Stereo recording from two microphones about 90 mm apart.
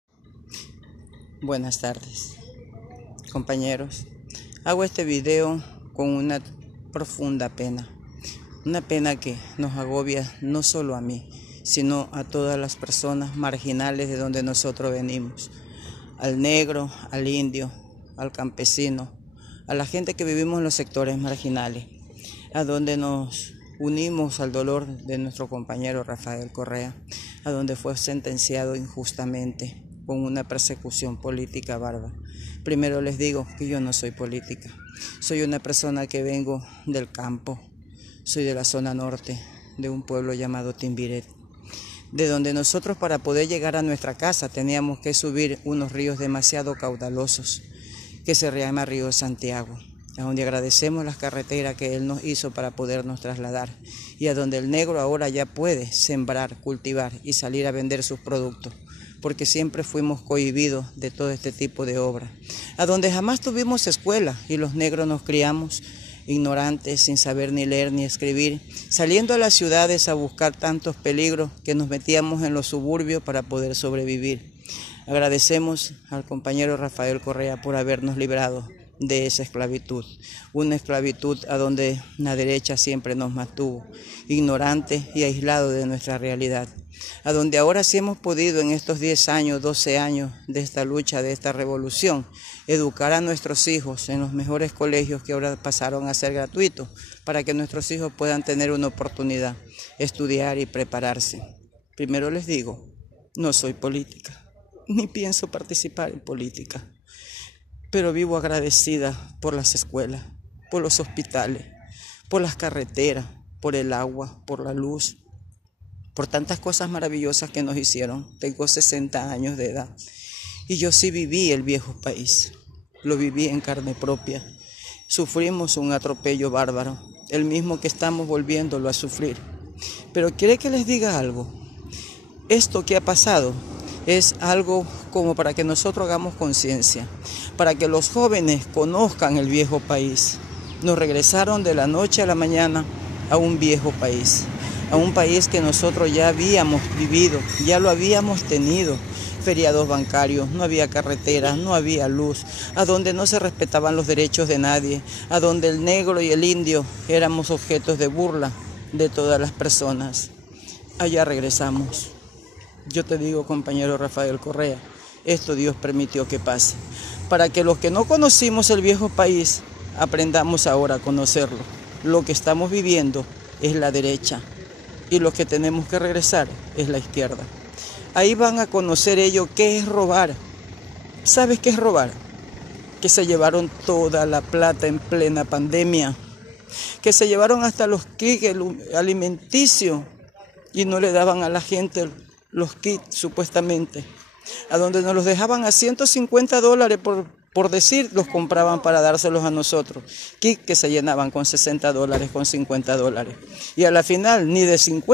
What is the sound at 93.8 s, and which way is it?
Speech, 40° left (ahead or behind).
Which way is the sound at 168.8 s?
45° left (ahead or behind).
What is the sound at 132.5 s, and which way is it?
Speech, 30° left (ahead or behind).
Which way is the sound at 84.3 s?
30° left (ahead or behind).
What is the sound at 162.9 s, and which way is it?
Speech, 40° left (ahead or behind).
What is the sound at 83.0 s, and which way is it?
Speech, 50° left (ahead or behind).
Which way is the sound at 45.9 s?
35° left (ahead or behind).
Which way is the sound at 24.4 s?
40° left (ahead or behind).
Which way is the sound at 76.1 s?
45° left (ahead or behind).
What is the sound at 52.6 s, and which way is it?
Speech, 40° left (ahead or behind).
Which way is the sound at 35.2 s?
30° left (ahead or behind).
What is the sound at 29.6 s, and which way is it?
Speech, 25° left (ahead or behind).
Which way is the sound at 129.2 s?
55° left (ahead or behind).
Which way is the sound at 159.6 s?
30° left (ahead or behind).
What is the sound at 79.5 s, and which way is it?
Speech, 50° left (ahead or behind).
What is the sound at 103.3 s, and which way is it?
Speech, 25° left (ahead or behind).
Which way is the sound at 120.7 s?
30° left (ahead or behind).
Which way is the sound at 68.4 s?
35° left (ahead or behind).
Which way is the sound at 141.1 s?
35° left (ahead or behind).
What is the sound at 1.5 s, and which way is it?
Speech, 35° left (ahead or behind).